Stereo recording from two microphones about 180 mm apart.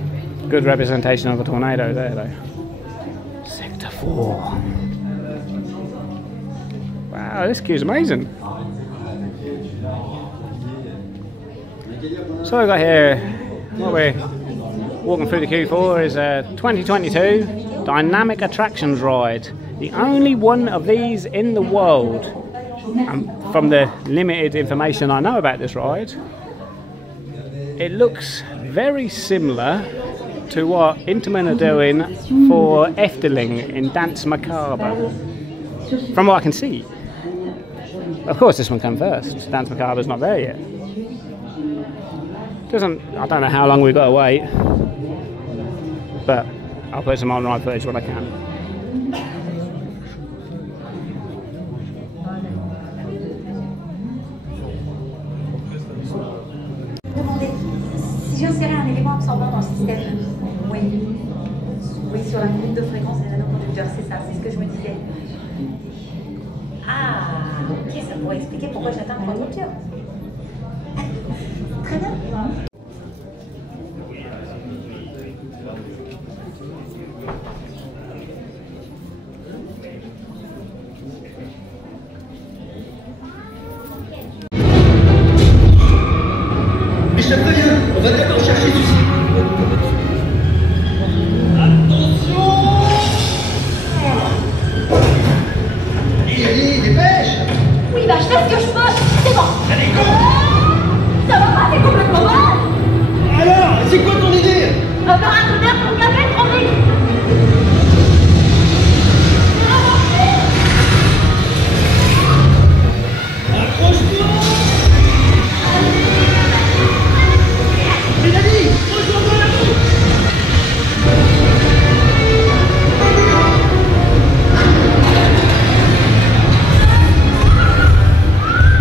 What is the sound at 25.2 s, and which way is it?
Speech, 5° left (ahead or behind).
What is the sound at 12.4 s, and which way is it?
A man's voice, 10° left (ahead or behind).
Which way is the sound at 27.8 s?
5° right (ahead or behind).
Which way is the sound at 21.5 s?
5° left (ahead or behind).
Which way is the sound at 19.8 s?
10° left (ahead or behind).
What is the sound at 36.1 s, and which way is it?
Speech, 5° left (ahead or behind).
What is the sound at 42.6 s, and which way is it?
Speech, 10° left (ahead or behind).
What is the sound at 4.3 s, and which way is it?
A man's voice, 15° left (ahead or behind).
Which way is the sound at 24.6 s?
10° left (ahead or behind).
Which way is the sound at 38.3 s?
20° left (ahead or behind).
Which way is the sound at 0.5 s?
10° left (ahead or behind).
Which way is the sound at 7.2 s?
5° left (ahead or behind).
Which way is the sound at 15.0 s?
Centre (ahead or behind).